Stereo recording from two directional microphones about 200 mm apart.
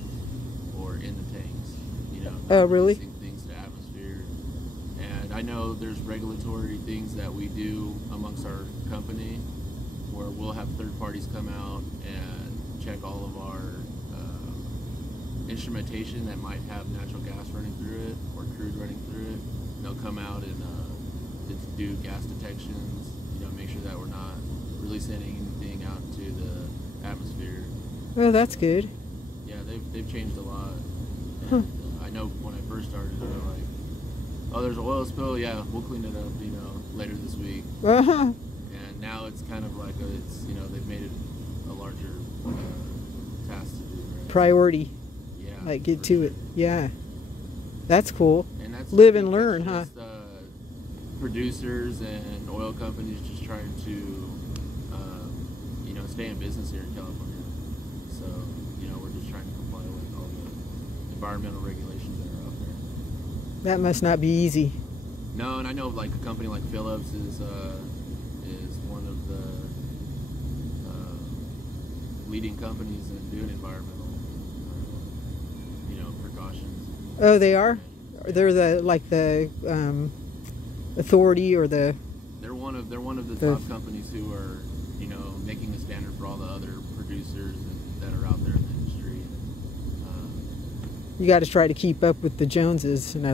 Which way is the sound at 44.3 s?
30° left (ahead or behind).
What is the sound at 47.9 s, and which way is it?
Speech, 35° left (ahead or behind).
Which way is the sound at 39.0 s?
Centre (ahead or behind).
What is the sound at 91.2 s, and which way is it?
Speech, 30° left (ahead or behind).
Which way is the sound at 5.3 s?
Centre (ahead or behind).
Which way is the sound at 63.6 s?
35° left (ahead or behind).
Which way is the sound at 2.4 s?
25° left (ahead or behind).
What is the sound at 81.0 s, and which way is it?
Speech, 40° left (ahead or behind).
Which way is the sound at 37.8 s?
30° left (ahead or behind).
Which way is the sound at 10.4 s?
Centre (ahead or behind).